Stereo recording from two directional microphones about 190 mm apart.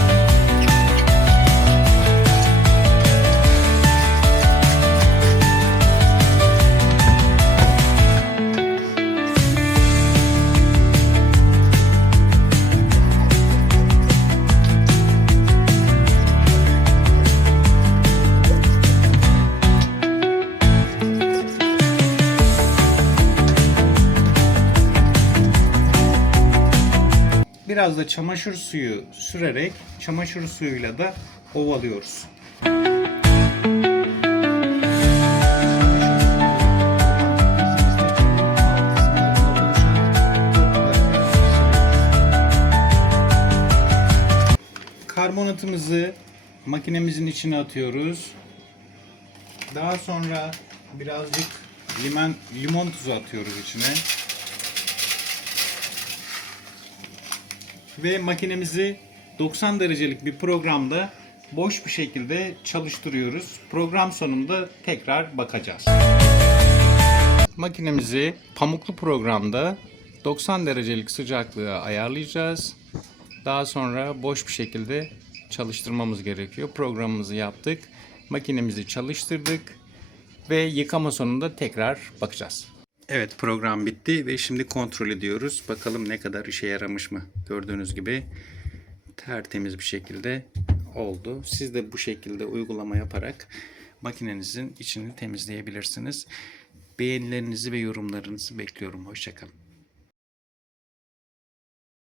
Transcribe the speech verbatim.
Biraz da çamaşır suyu sürerek çamaşır suyuyla da ovalıyoruz. Karbonatımızı makinemizin içine atıyoruz. Daha sonra birazcık limon, limon tuzu atıyoruz içine. Ve makinemizi doksan derecelik bir programda boş bir şekilde çalıştırıyoruz. Program sonunda tekrar bakacağız. Makinemizi pamuklu programda doksan derecelik sıcaklığa ayarlayacağız. Daha sonra boş bir şekilde çalıştırmamız gerekiyor. Programımızı yaptık. Makinemizi çalıştırdık. Ve yıkama sonunda tekrar bakacağız. Evet, program bitti ve şimdi kontrol ediyoruz. Bakalım ne kadar işe yaramış mı? Gördüğünüz gibi tertemiz bir şekilde oldu. Siz de bu şekilde uygulama yaparak makinenizin içini temizleyebilirsiniz. Beğenilerinizi ve yorumlarınızı bekliyorum. Hoşça kalın.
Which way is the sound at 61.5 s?
50° left (ahead or behind).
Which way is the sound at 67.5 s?
10° right (ahead or behind).